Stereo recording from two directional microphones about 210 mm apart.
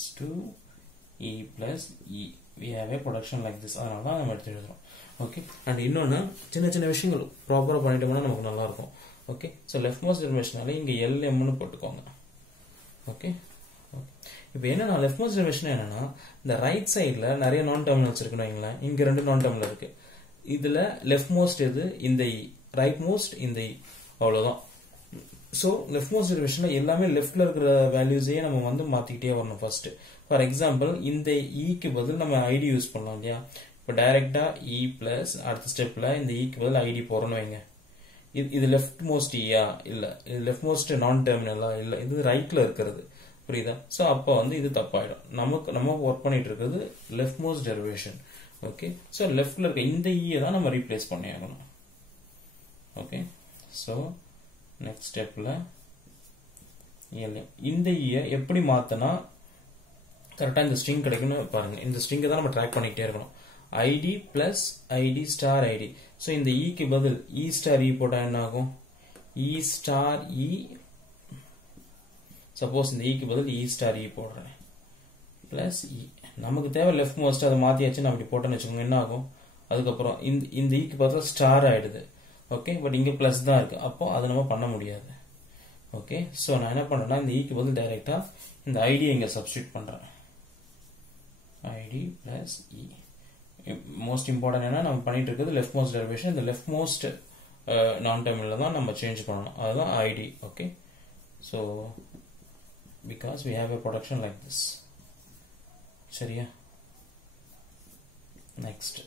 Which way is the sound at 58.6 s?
40° left (ahead or behind).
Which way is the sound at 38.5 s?
45° left (ahead or behind).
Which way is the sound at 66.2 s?
45° left (ahead or behind).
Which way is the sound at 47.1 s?
45° left (ahead or behind).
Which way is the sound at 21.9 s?
45° left (ahead or behind).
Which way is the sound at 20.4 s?
50° left (ahead or behind).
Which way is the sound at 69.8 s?
45° left (ahead or behind).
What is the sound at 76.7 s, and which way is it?
Speech, 45° left (ahead or behind).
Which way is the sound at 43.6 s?
50° left (ahead or behind).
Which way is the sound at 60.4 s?
45° left (ahead or behind).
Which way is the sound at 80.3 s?
45° left (ahead or behind).